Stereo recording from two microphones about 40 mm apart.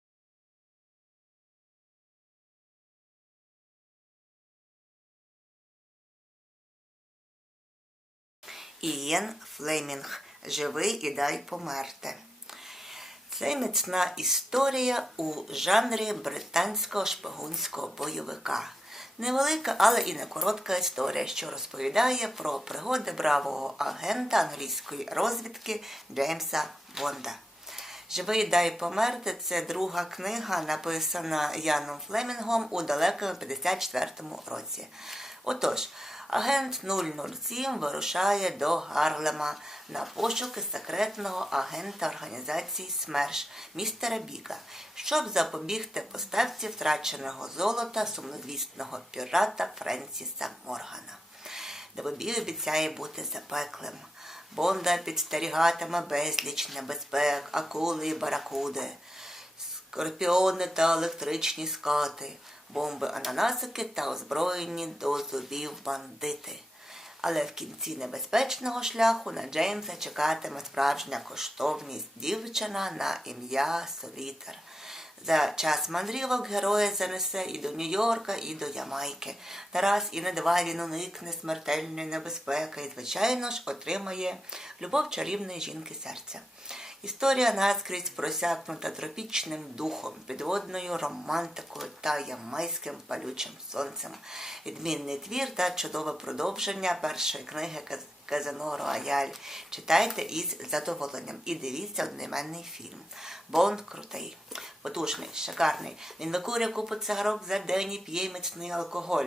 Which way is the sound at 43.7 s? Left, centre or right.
Centre.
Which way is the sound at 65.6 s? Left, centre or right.
Centre.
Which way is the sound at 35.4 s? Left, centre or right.
Centre.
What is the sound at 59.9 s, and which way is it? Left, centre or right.
Speech, centre.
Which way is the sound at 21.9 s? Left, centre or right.
Centre.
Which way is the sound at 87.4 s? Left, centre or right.
Centre.